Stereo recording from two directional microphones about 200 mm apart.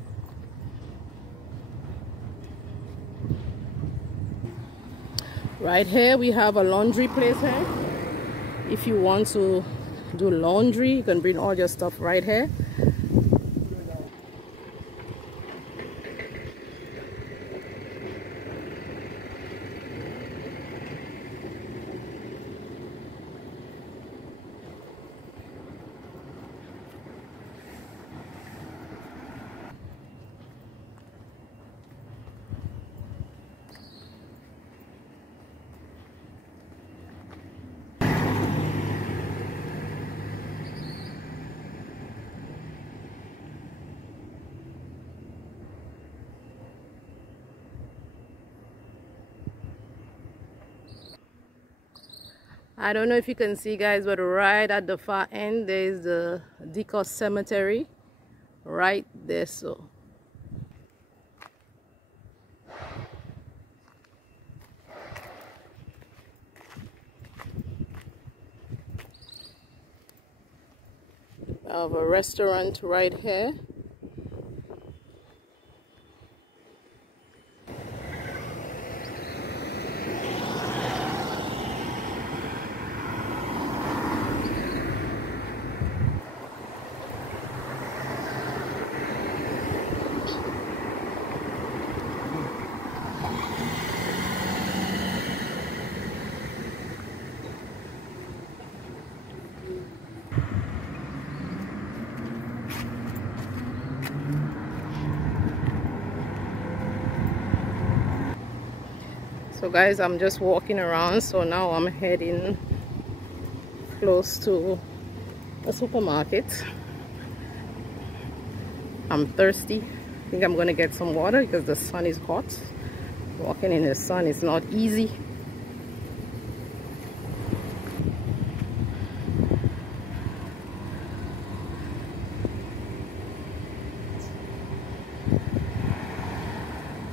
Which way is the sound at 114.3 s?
15° left (ahead or behind).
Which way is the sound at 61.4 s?
10° left (ahead or behind).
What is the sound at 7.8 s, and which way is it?
Vehicle, 50° left (ahead or behind).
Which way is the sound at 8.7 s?
35° left (ahead or behind).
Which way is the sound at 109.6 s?
Centre (ahead or behind).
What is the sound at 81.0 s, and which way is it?
Vehicle, 15° right (ahead or behind).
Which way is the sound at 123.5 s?
10° left (ahead or behind).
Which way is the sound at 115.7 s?
25° left (ahead or behind).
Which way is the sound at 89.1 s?
50° left (ahead or behind).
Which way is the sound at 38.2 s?
25° left (ahead or behind).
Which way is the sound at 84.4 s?
45° left (ahead or behind).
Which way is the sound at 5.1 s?
25° left (ahead or behind).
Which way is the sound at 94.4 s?
45° right (ahead or behind).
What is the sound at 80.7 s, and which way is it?
Vehicle, centre (ahead or behind).